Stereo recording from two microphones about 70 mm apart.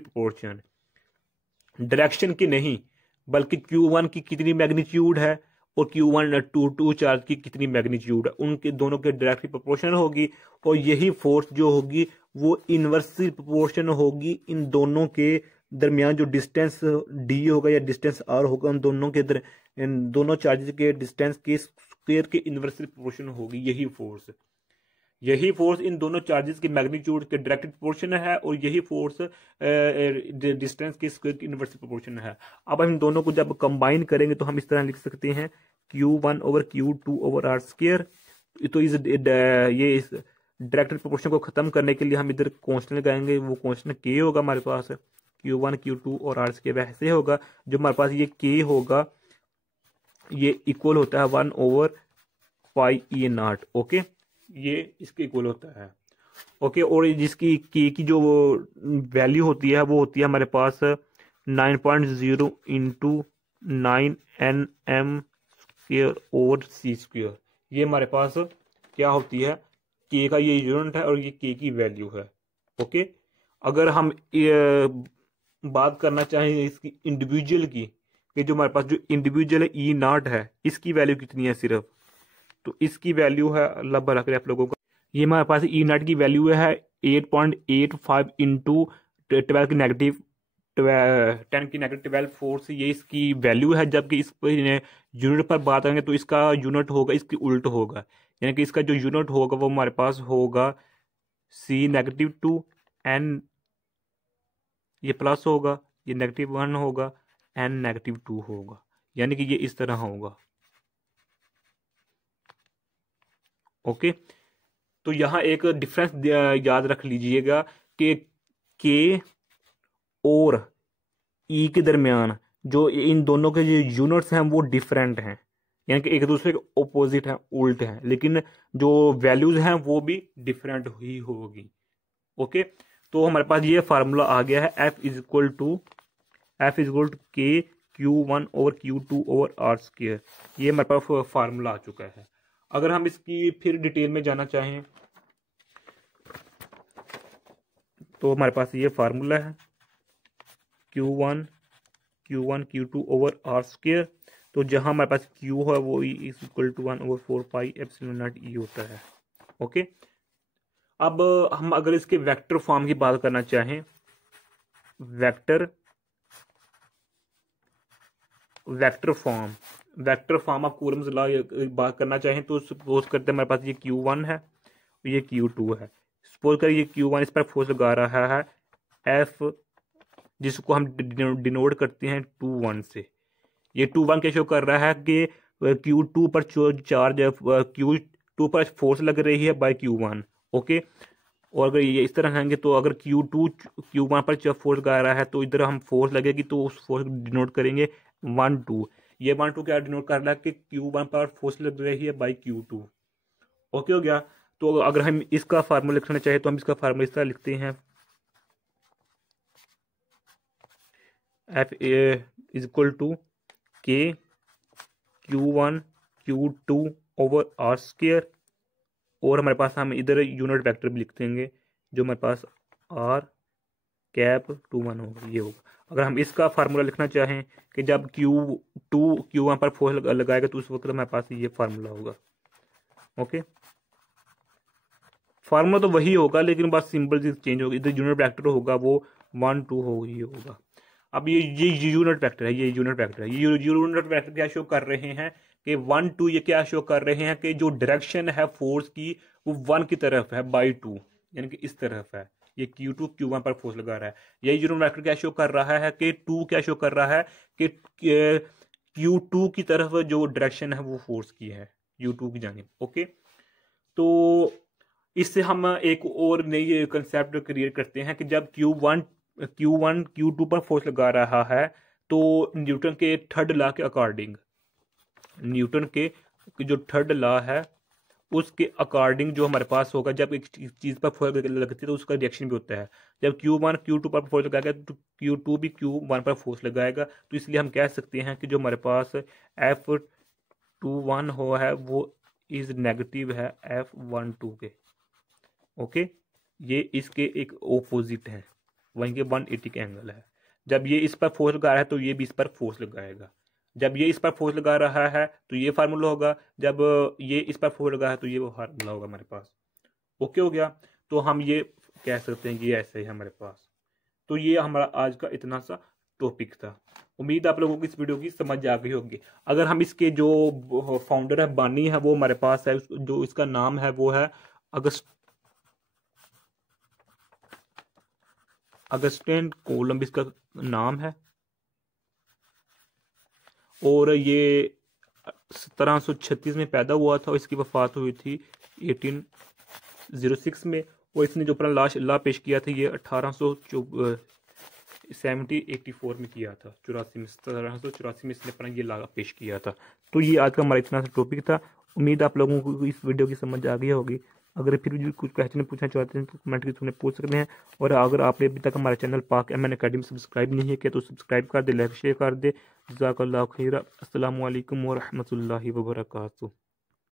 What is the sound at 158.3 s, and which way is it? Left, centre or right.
Rub, centre.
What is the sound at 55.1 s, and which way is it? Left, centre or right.
Speech, right.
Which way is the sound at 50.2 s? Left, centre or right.
Left.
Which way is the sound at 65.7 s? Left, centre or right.
Centre.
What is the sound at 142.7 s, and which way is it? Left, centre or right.
Speech, right.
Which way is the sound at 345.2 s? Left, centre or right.
Centre.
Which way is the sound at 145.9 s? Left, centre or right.
Left.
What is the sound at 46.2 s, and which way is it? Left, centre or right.
Speech, left.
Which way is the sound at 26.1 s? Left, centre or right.
Right.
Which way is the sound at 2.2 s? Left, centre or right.
Left.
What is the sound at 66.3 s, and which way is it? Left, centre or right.
Speech, centre.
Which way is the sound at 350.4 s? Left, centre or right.
Left.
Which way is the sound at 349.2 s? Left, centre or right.
Centre.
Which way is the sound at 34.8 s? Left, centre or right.
Left.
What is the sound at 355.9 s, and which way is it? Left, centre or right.
Speech, centre.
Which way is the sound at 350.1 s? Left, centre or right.
Left.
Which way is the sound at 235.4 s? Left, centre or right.
Centre.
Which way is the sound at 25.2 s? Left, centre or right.
Centre.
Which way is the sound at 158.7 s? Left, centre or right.
Centre.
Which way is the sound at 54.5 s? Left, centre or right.
Centre.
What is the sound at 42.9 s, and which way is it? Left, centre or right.
A man's voice, left.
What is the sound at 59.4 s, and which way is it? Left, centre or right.
Speech, right.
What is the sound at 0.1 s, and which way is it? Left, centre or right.
Speech, left.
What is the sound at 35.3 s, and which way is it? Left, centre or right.
A man's voice, left.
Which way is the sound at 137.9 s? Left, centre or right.
Centre.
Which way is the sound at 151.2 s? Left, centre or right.
Centre.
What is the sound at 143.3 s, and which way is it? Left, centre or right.
Speech, right.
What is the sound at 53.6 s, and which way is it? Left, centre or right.
Speech, left.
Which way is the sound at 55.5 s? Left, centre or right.
Right.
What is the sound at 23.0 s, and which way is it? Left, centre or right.
Speech, centre.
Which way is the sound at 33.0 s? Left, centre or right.
Left.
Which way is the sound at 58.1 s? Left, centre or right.
Right.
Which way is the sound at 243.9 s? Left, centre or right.
Centre.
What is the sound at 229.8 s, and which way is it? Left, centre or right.
A man's voice, centre.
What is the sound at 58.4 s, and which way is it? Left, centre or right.
A man's voice, right.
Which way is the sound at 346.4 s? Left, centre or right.
Centre.